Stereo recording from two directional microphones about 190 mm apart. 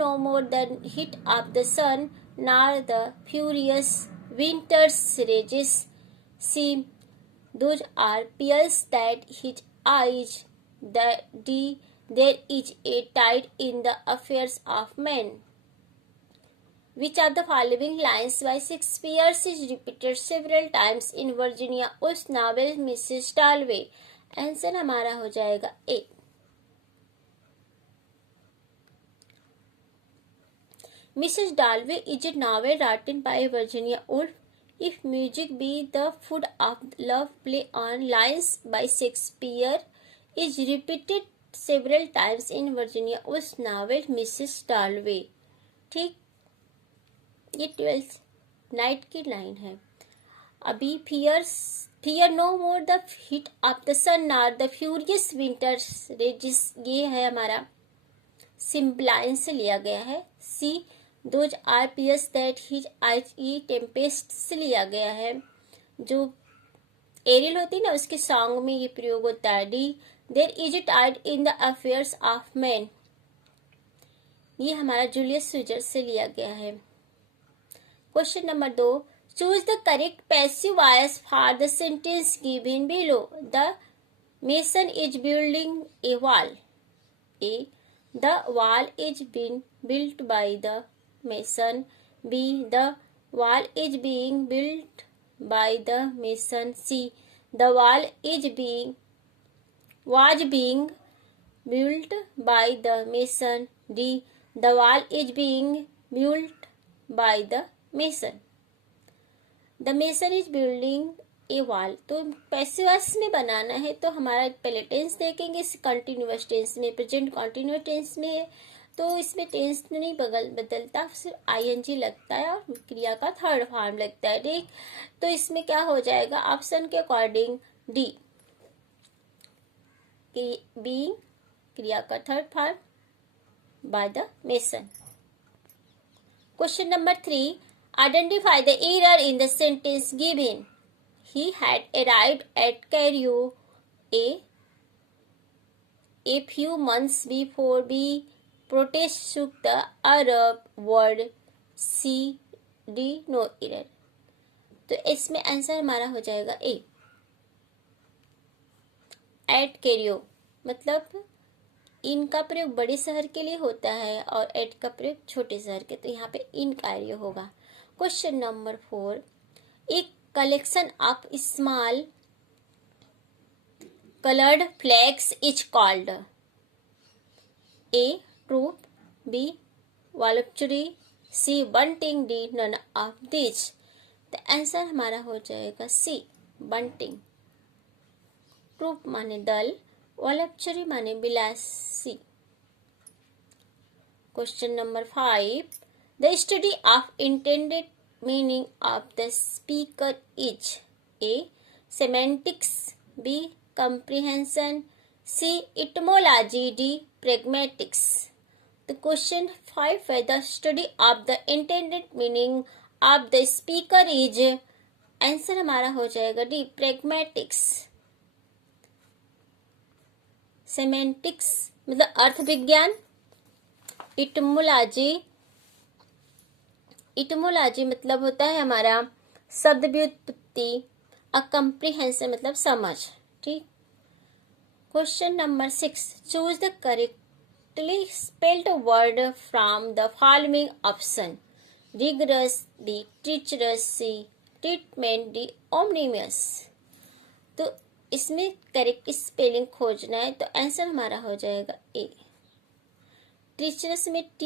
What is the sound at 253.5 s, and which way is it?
A woman's voice, 30° right (ahead or behind).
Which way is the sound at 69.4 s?
30° right (ahead or behind).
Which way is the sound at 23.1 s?
30° right (ahead or behind).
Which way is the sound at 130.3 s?
30° right (ahead or behind).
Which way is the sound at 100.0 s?
35° right (ahead or behind).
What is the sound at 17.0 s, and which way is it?
A woman's voice, 30° right (ahead or behind).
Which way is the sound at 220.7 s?
30° right (ahead or behind).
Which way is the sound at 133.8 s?
35° right (ahead or behind).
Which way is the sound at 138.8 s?
30° right (ahead or behind).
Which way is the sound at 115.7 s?
30° right (ahead or behind).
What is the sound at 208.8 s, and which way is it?
Speech, 30° right (ahead or behind).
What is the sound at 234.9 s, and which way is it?
A woman's voice, 30° right (ahead or behind).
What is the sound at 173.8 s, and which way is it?
Speech, 30° right (ahead or behind).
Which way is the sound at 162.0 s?
30° right (ahead or behind).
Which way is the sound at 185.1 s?
30° right (ahead or behind).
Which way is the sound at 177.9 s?
30° right (ahead or behind).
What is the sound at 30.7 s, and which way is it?
A woman's voice, 30° right (ahead or behind).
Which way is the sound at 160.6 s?
30° right (ahead or behind).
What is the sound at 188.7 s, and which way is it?
A woman's voice, 30° right (ahead or behind).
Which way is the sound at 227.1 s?
25° right (ahead or behind).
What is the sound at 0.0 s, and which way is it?
A woman's voice, 30° right (ahead or behind).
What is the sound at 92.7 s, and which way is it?
A woman's voice, 35° right (ahead or behind).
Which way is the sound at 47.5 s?
30° right (ahead or behind).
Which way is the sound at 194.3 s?
30° right (ahead or behind).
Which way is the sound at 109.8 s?
35° right (ahead or behind).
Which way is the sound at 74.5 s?
30° right (ahead or behind).